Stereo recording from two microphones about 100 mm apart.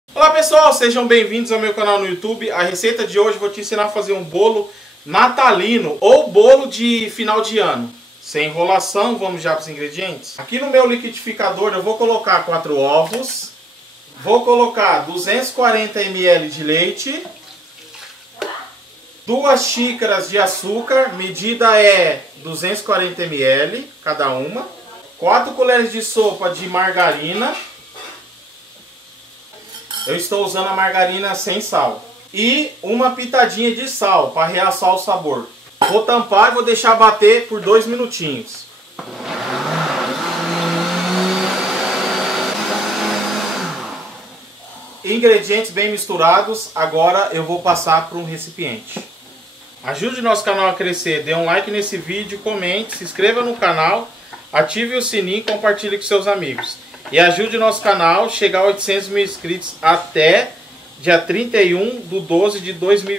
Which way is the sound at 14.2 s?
25° right (ahead or behind).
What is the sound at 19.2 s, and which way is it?
Speech, 30° right (ahead or behind).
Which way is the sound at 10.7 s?
30° right (ahead or behind).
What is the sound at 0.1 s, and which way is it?
Speech, 5° right (ahead or behind).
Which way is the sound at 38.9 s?
5° right (ahead or behind).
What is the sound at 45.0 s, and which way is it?
Speech, 25° right (ahead or behind).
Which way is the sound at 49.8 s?
5° right (ahead or behind).